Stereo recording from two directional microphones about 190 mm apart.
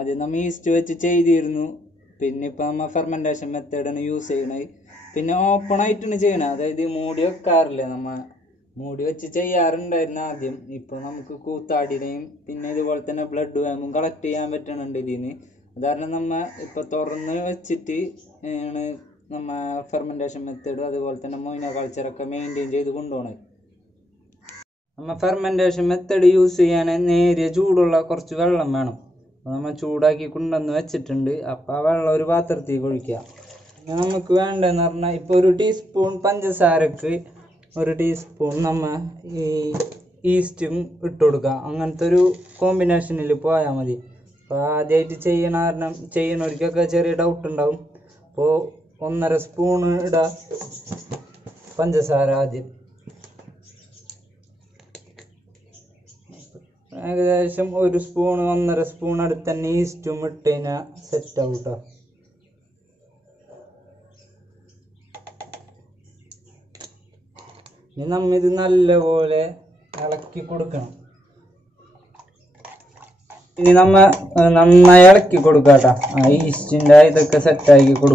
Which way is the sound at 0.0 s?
40° left (ahead or behind).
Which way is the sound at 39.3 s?
20° right (ahead or behind).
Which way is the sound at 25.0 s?
Centre (ahead or behind).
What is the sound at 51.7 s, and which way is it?
Speech, 15° right (ahead or behind).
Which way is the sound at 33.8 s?
25° right (ahead or behind).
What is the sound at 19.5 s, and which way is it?
Speech, 40° left (ahead or behind).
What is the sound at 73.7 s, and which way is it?
Speech, 5° left (ahead or behind).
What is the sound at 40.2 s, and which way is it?
A man's voice, 5° right (ahead or behind).